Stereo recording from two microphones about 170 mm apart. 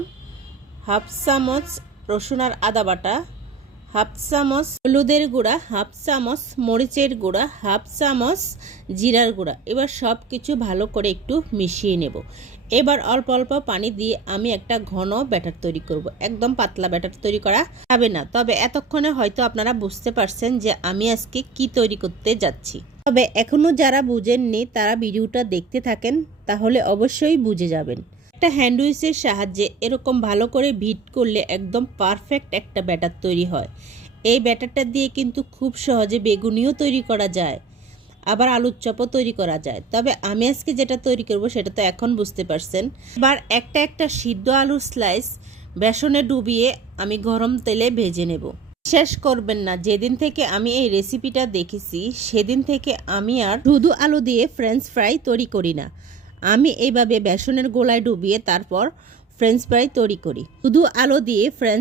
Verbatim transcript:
Half চামচ রসুন আর আদা বাটা, হাফ চামচ হলুদের গুঁড়া, হাফ চামচ মরিচের গুঁড়া, হাফ চামচ জিরার গুঁড়া। এবার সব কিছু ভালো করে একটু মিশিয়ে নেব। এবার অল্প অল্প পানি দিয়ে আমি একটা ঘন ব্যাটার তৈরি করব। একদম পাতলা ব্যাটার তৈরি করা যাবে না, তবে এতক্ষণে হয়তো আপনারা বুঝতে পারছেন যে আমি আজকে কি তৈরি করতে যাচ্ছি। তবে এখনও যারা বুঝেননি তারা ভিডিওটা দেখতে থাকেন, তাহলে অবশ্যই বুঝে যাবেন। একটা হ্যান্ড উইচের সাহায্যে এরকম ভালো করে বিট করলে একদম পারফেক্ট একটা ব্যাটার তৈরি হয়। এই ব্যাটারটা দিয়ে কিন্তু খুব সহজে বেগুনিও তৈরি করা যায়, আবার আলুর চপও তৈরি করা যায়। তবে আমি আজকে যেটা তৈরি করব সেটা তো এখন বুঝতে পারছেন। এবার একটা একটা সিদ্ধ আলুর স্লাইস বেসনে ডুবিয়ে আমি গরম তেলে ভেজে নেব। বিশ্বাস করবেন না, যেদিন থেকে আমি এই রেসিপিটা দেখেছি সেদিন থেকে আমি আর শুধু আলু দিয়ে ফ্রেঞ্চ ফ্রাই তৈরি করি না। আমি এইভাবে বেসনের গোলায় ডুবিয়ে তারপর ফ্রেঞ্চ ফ্রাই তৈরি করি। শুধু আলু দিয়ে ফ্রেঞ্চ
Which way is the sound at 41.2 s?
40° right (ahead or behind).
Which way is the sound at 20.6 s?
40° right (ahead or behind).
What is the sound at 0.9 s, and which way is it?
A woman's voice, 40° right (ahead or behind).